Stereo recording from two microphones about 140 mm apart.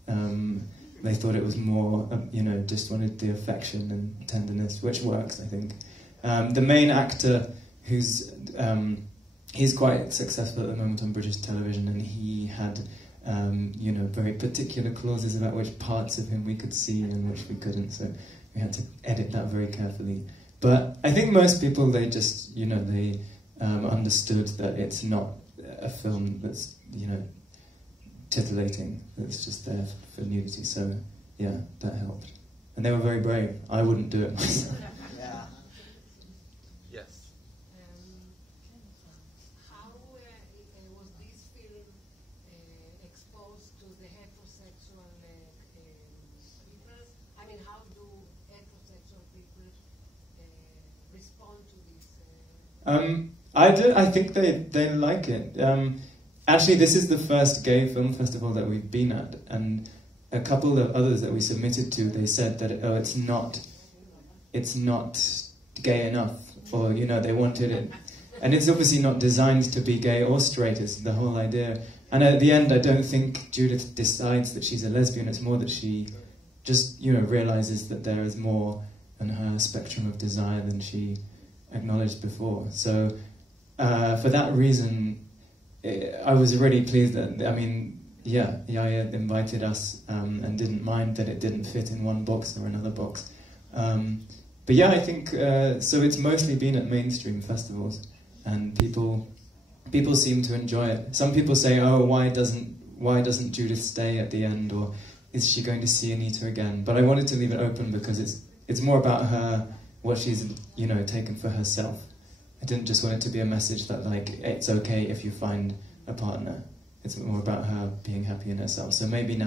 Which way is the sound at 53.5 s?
60° right (ahead or behind).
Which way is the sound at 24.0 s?
60° right (ahead or behind).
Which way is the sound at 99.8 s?
60° right (ahead or behind).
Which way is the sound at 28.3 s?
60° right (ahead or behind).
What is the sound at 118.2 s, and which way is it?
Speech, 60° right (ahead or behind).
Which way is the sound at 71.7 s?
55° right (ahead or behind).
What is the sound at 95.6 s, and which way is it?
Speech, 55° right (ahead or behind).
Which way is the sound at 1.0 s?
60° right (ahead or behind).